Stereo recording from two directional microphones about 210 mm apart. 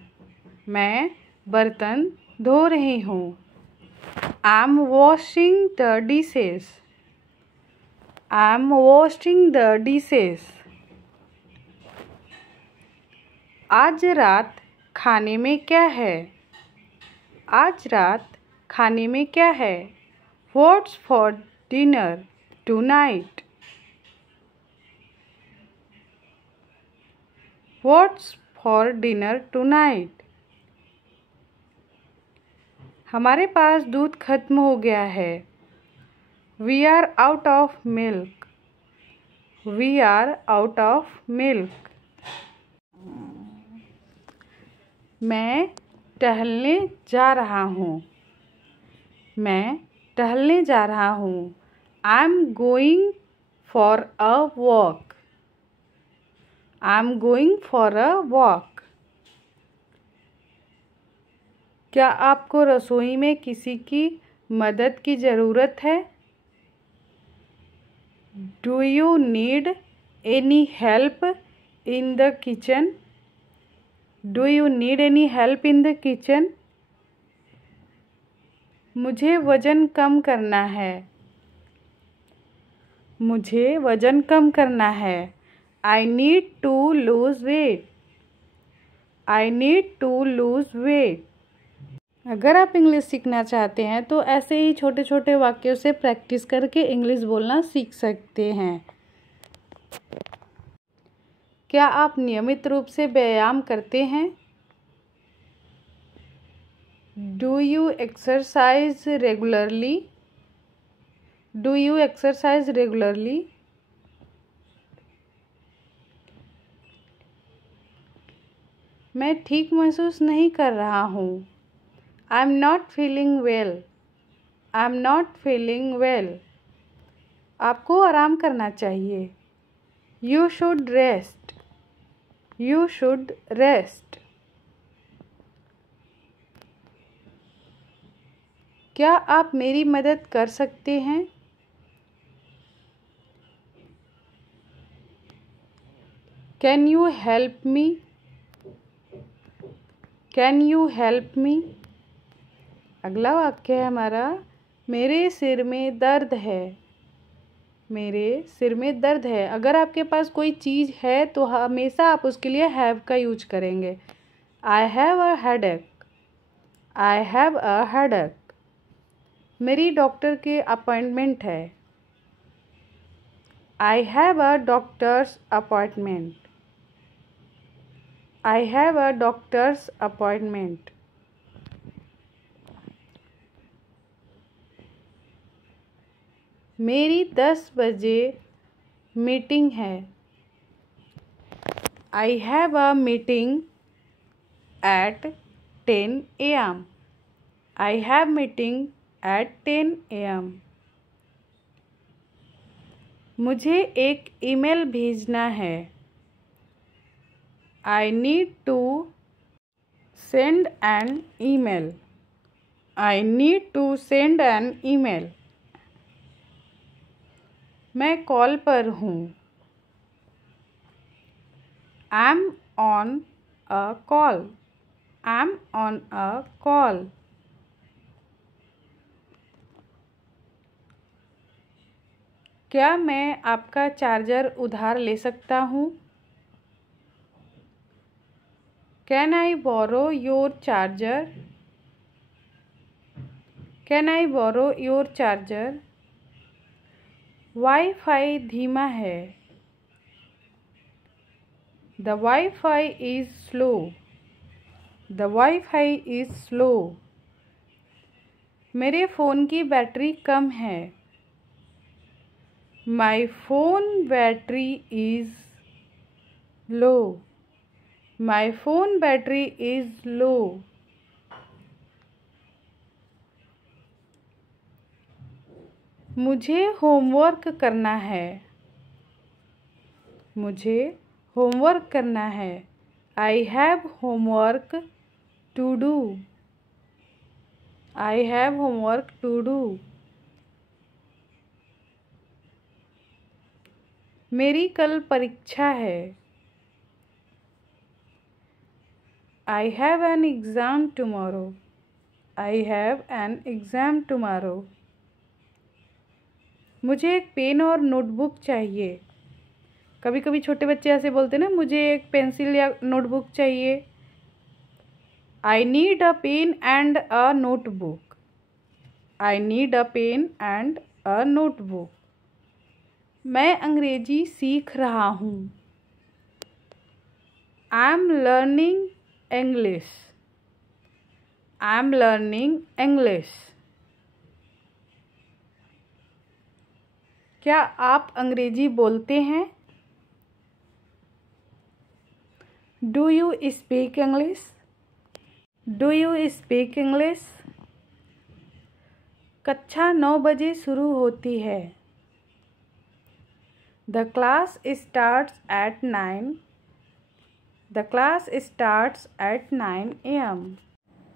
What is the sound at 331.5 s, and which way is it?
Speech, centre (ahead or behind).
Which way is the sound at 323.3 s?
Centre (ahead or behind).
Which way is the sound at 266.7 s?
10° right (ahead or behind).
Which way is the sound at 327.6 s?
5° right (ahead or behind).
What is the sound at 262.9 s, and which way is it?
A woman's voice, 5° right (ahead or behind).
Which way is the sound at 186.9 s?
Centre (ahead or behind).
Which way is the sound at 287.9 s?
Centre (ahead or behind).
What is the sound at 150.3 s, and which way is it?
A woman's voice, 5° right (ahead or behind).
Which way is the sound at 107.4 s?
5° right (ahead or behind).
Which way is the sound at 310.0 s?
5° right (ahead or behind).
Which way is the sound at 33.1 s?
5° right (ahead or behind).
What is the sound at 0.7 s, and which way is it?
A woman's voice, 5° right (ahead or behind).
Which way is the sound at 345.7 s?
5° right (ahead or behind).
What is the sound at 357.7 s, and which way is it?
Speech, 10° right (ahead or behind).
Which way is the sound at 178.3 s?
10° right (ahead or behind).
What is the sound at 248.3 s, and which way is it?
A woman's voice, 5° right (ahead or behind).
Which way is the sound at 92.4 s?
5° right (ahead or behind).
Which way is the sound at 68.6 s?
5° right (ahead or behind).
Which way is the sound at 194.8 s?
Centre (ahead or behind).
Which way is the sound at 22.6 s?
5° right (ahead or behind).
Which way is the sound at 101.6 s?
Centre (ahead or behind).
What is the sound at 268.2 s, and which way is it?
A woman's voice, 5° right (ahead or behind).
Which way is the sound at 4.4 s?
Centre (ahead or behind).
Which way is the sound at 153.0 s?
5° right (ahead or behind).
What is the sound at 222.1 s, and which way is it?
A woman's voice, 5° right (ahead or behind).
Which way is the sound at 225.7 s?
5° right (ahead or behind).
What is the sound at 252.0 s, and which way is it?
A woman's voice, 5° right (ahead or behind).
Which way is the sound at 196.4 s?
10° left (ahead or behind).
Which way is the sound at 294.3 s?
5° right (ahead or behind).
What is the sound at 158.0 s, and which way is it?
A woman's voice, 5° right (ahead or behind).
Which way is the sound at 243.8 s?
5° right (ahead or behind).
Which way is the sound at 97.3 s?
35° left (ahead or behind).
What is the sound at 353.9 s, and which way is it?
Speech, 10° right (ahead or behind).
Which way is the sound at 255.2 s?
10° right (ahead or behind).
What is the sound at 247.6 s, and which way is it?
A woman's voice, 5° right (ahead or behind).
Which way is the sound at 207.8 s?
5° left (ahead or behind).